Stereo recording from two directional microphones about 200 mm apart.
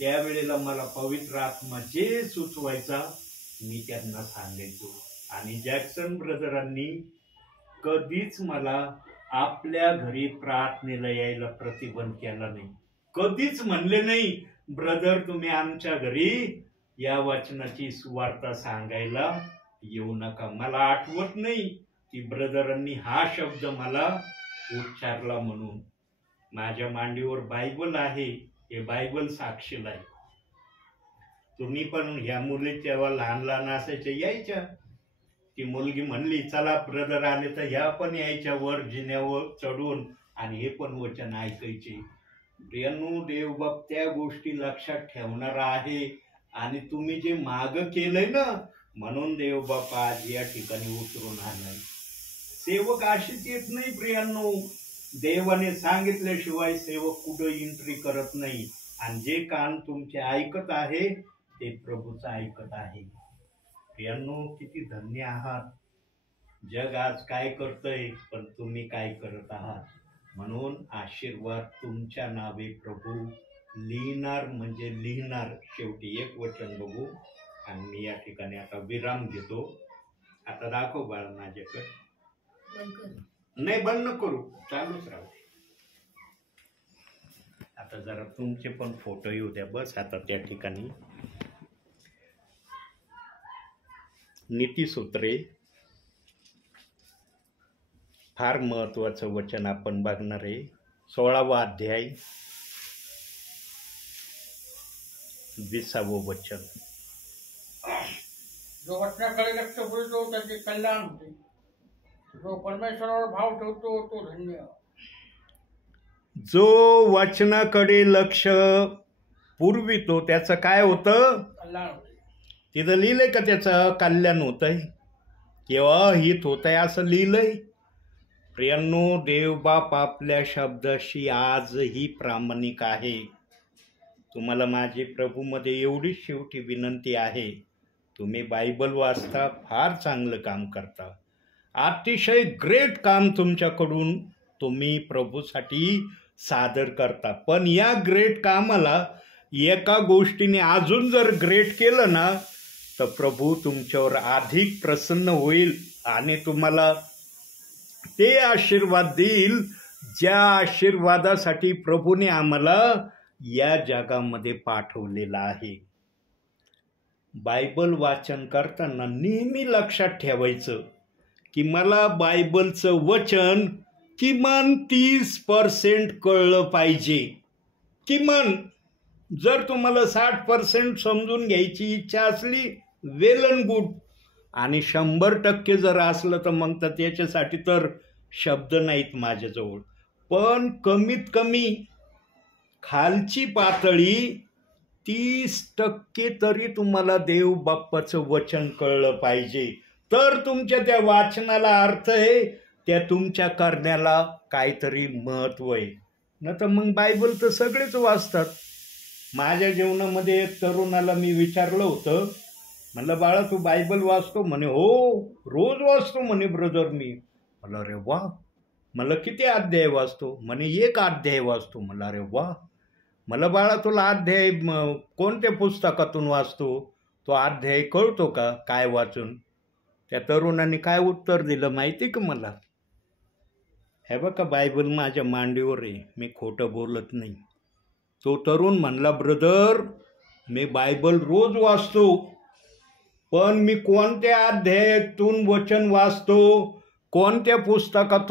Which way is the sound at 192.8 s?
30° left (ahead or behind).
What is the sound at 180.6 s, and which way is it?
Speech, 30° left (ahead or behind).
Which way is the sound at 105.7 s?
20° left (ahead or behind).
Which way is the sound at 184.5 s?
20° left (ahead or behind).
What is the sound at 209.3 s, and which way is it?
Speech, 25° left (ahead or behind).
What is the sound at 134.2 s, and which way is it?
Speech, 30° left (ahead or behind).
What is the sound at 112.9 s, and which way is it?
Speech, centre (ahead or behind).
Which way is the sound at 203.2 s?
25° left (ahead or behind).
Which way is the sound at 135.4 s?
30° left (ahead or behind).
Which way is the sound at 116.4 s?
15° left (ahead or behind).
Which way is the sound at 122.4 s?
25° left (ahead or behind).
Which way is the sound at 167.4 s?
30° left (ahead or behind).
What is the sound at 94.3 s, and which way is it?
Speech, 20° left (ahead or behind).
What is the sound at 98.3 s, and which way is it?
Speech, 20° left (ahead or behind).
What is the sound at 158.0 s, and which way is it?
Speech, 20° left (ahead or behind).